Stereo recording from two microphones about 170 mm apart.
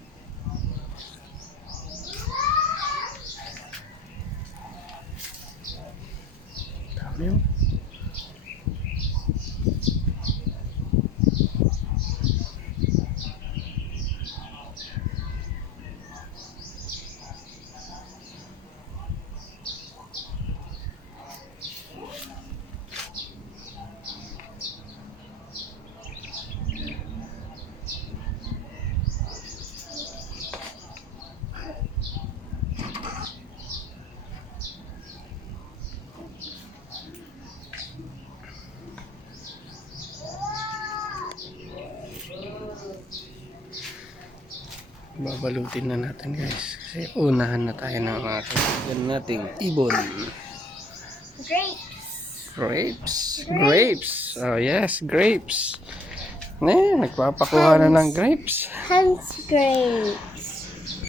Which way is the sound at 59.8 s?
5° right (ahead or behind).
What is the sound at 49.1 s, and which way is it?
Speech, 30° right (ahead or behind).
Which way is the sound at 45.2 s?
Centre (ahead or behind).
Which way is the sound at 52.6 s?
20° right (ahead or behind).